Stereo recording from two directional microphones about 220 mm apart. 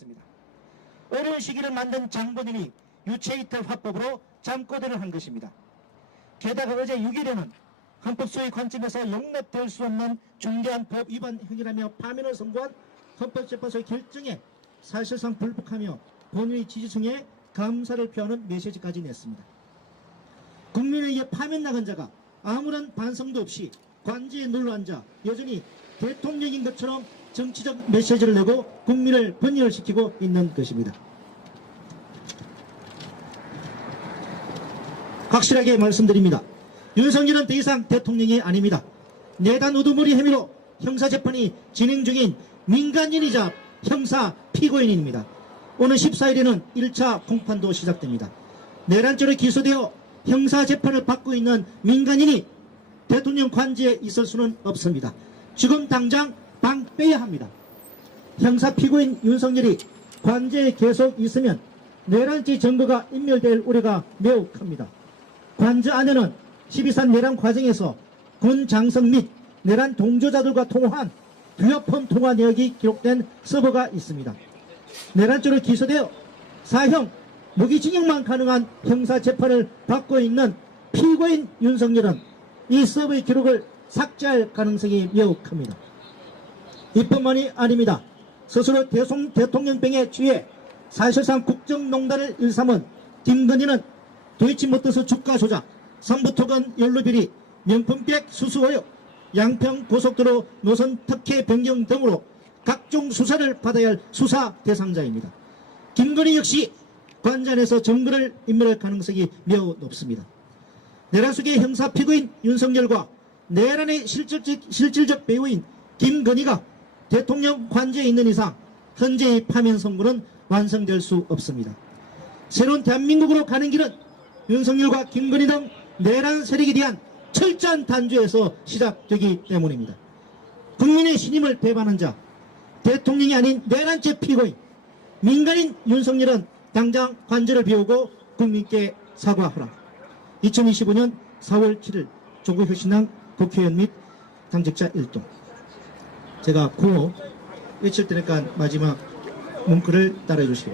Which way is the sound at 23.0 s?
55° right (ahead or behind).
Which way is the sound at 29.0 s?
55° right (ahead or behind).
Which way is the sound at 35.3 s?
55° right (ahead or behind).